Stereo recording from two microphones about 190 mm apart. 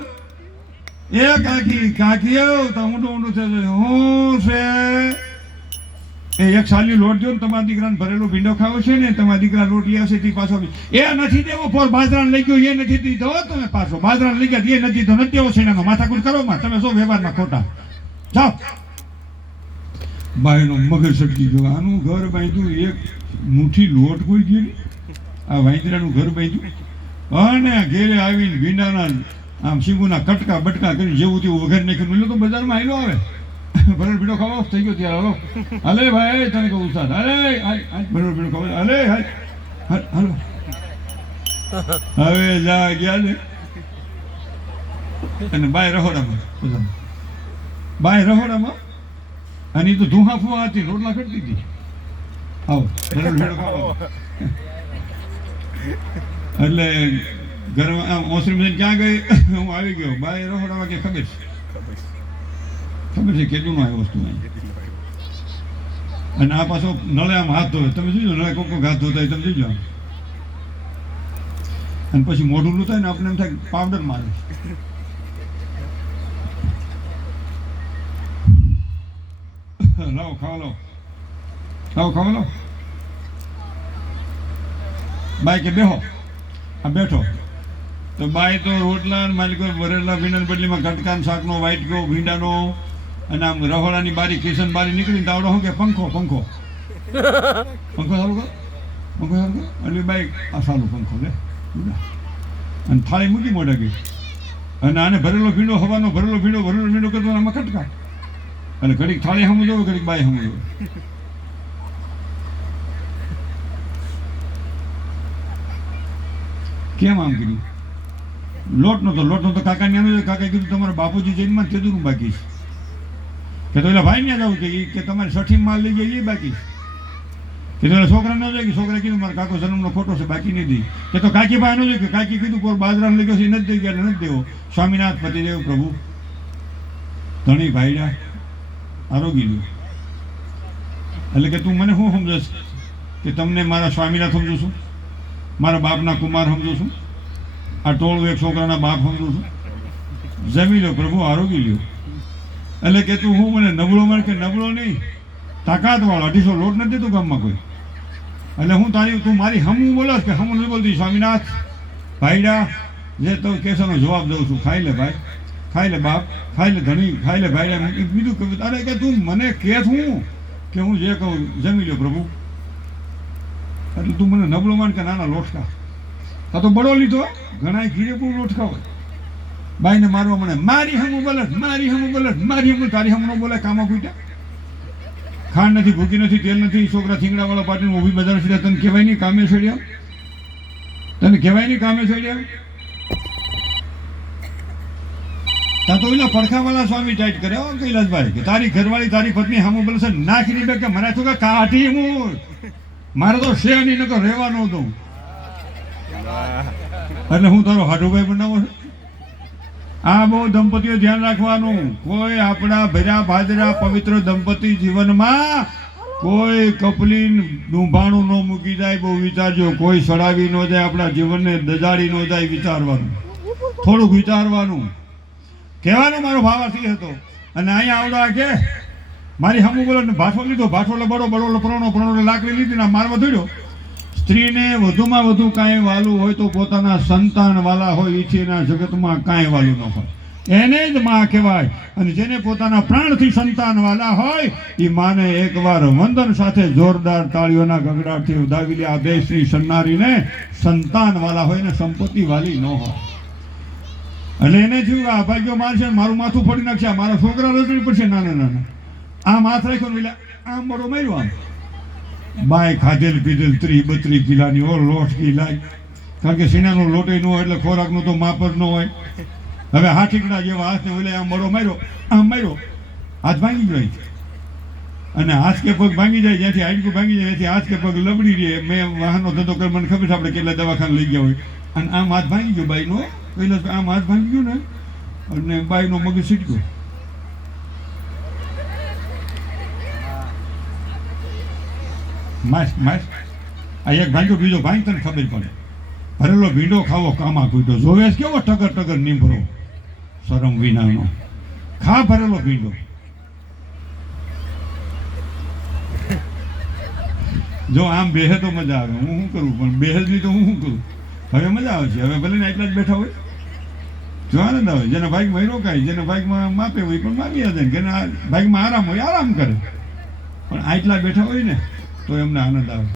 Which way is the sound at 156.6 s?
25° right (ahead or behind).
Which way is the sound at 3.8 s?
20° right (ahead or behind).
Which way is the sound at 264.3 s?
25° right (ahead or behind).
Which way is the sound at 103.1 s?
25° right (ahead or behind).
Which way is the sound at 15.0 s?
25° right (ahead or behind).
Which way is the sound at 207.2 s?
20° right (ahead or behind).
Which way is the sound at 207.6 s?
20° right (ahead or behind).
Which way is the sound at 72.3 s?
20° right (ahead or behind).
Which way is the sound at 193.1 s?
20° right (ahead or behind).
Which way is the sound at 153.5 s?
25° right (ahead or behind).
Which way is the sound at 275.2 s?
25° right (ahead or behind).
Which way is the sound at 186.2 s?
20° right (ahead or behind).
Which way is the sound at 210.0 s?
20° right (ahead or behind).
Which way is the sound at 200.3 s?
20° right (ahead or behind).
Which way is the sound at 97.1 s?
10° right (ahead or behind).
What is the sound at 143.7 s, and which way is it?
A man's voice, 20° right (ahead or behind).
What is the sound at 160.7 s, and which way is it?
A man's voice, 40° right (ahead or behind).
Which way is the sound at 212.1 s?
20° right (ahead or behind).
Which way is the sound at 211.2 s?
30° right (ahead or behind).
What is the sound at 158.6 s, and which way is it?
A man's voice, 20° right (ahead or behind).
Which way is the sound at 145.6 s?
25° right (ahead or behind).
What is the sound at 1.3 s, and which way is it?
A man's voice, 20° right (ahead or behind).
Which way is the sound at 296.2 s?
20° right (ahead or behind).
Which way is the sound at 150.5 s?
25° right (ahead or behind).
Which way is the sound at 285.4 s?
25° right (ahead or behind).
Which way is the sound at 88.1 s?
30° right (ahead or behind).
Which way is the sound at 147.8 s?
25° right (ahead or behind).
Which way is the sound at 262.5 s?
25° right (ahead or behind).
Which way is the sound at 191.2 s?
20° right (ahead or behind).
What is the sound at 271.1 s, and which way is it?
Speech, 20° right (ahead or behind).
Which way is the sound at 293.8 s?
20° right (ahead or behind).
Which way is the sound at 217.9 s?
20° right (ahead or behind).